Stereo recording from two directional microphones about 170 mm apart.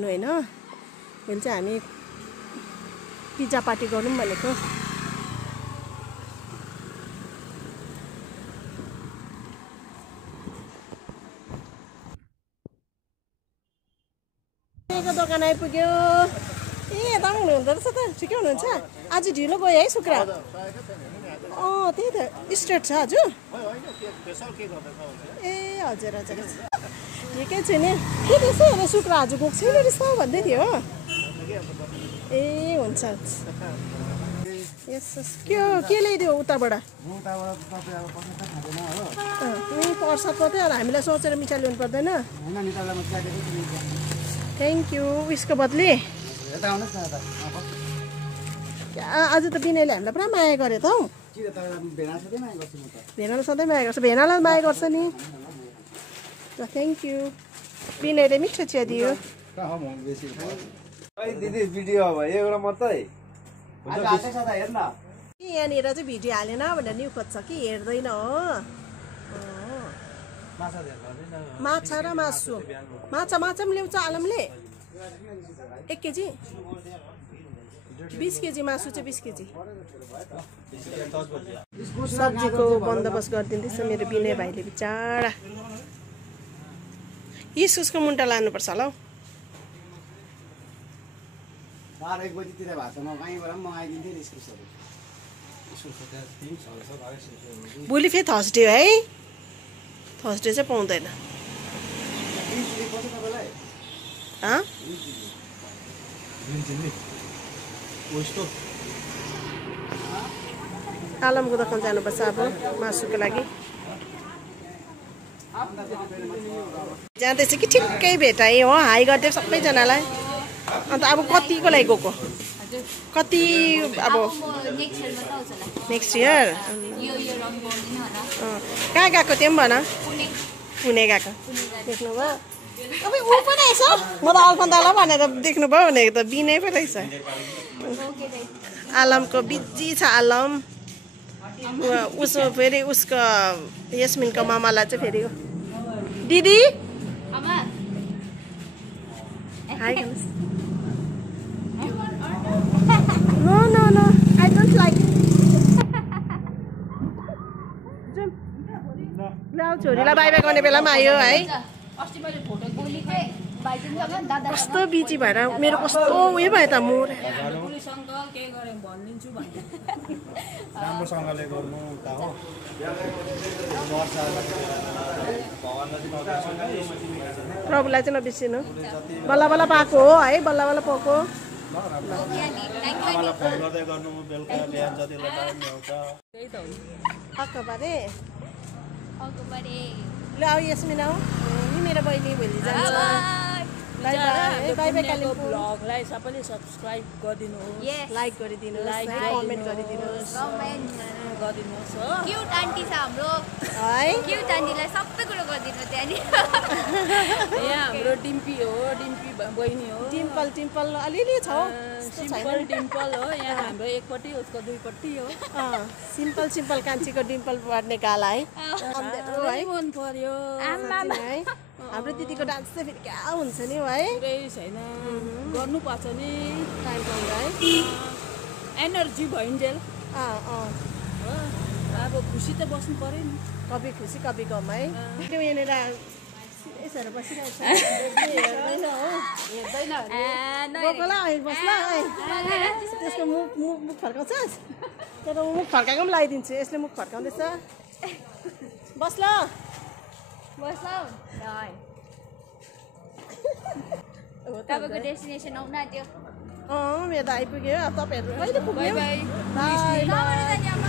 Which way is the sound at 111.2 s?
10° left (ahead or behind).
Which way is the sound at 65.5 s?
10° left (ahead or behind).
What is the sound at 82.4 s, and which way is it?
A woman's voice, 10° left (ahead or behind).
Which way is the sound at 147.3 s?
35° right (ahead or behind).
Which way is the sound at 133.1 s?
Centre (ahead or behind).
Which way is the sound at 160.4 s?
Centre (ahead or behind).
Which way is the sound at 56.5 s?
20° left (ahead or behind).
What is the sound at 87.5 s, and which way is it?
A woman's voice, centre (ahead or behind).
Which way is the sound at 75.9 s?
15° left (ahead or behind).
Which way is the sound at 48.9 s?
20° left (ahead or behind).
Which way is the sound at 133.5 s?
20° left (ahead or behind).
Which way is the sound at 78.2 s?
20° left (ahead or behind).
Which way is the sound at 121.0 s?
5° left (ahead or behind).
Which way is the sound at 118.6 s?
5° left (ahead or behind).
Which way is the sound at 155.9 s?
35° right (ahead or behind).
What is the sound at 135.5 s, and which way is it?
Speech, 5° left (ahead or behind).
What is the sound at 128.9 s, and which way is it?
Speech, 5° left (ahead or behind).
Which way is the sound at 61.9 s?
5° left (ahead or behind).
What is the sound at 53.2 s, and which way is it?
Speech, 30° left (ahead or behind).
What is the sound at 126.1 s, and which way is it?
Speech, centre (ahead or behind).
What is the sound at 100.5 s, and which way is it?
Speech, 15° right (ahead or behind).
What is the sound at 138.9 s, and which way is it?
Speech, centre (ahead or behind).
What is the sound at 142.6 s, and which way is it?
Speech, centre (ahead or behind).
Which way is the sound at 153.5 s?
10° left (ahead or behind).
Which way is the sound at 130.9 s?
Centre (ahead or behind).